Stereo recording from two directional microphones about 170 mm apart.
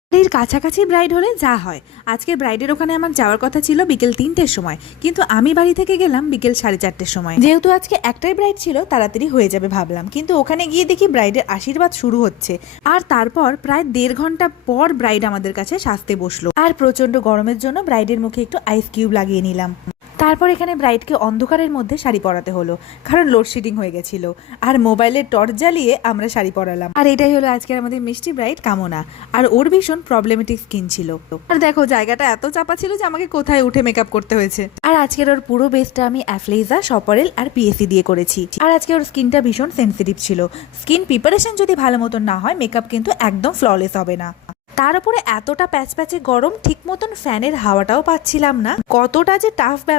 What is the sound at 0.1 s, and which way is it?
Speech, 40° left (ahead or behind).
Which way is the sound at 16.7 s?
35° left (ahead or behind).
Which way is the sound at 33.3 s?
35° left (ahead or behind).